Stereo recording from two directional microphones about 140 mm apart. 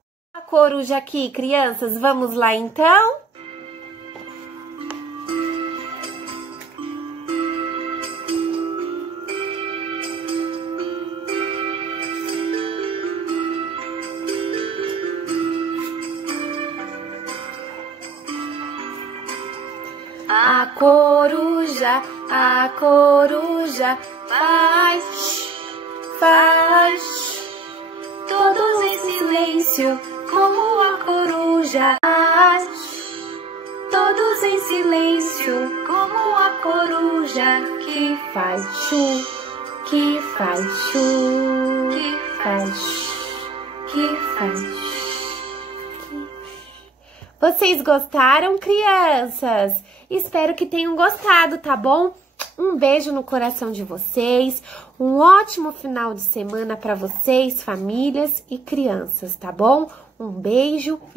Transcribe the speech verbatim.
A coruja aqui, crianças, vamos lá então? A coruja, a coruja faz, faz, todos em silêncio, como a coruja faz, todos em silêncio, como a coruja que faz chu, que faz chu, que faz, que faz. Vocês gostaram, crianças? Espero que tenham gostado, tá bom? Um beijo no coração de vocês, um ótimo final de semana para vocês, famílias e crianças, tá bom? Um beijo.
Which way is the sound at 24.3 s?
40° right (ahead or behind).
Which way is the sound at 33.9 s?
40° right (ahead or behind).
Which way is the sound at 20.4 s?
40° right (ahead or behind).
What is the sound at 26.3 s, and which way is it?
Music, 40° right (ahead or behind).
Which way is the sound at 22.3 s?
45° right (ahead or behind).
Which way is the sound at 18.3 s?
40° right (ahead or behind).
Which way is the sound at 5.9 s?
40° right (ahead or behind).